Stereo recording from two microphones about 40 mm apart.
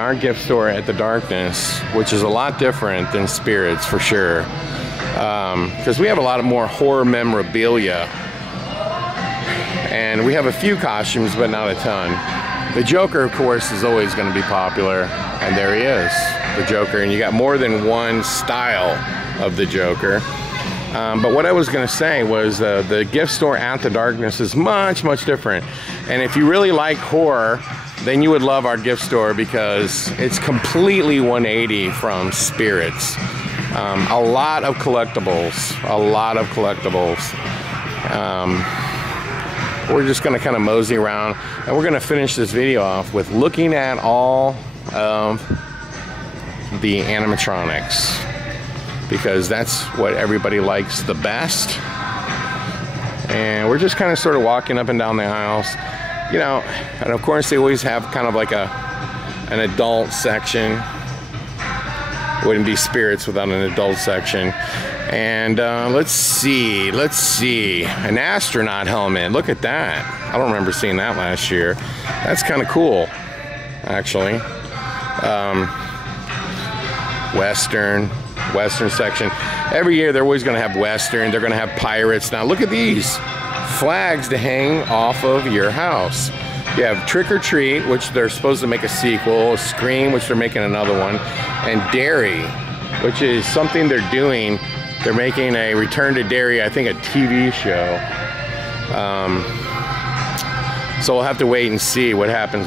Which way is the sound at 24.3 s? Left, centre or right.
Left.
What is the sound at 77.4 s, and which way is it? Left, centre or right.
Speech, centre.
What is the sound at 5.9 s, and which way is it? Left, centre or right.
Speech, centre.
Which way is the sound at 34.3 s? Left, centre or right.
Centre.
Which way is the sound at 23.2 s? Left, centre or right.
Centre.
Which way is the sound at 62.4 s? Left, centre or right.
Centre.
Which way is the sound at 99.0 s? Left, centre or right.
Centre.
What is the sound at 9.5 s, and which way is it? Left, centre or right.
Speech, centre.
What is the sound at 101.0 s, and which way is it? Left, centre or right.
Speech, centre.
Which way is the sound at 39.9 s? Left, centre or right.
Centre.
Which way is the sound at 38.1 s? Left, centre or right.
Centre.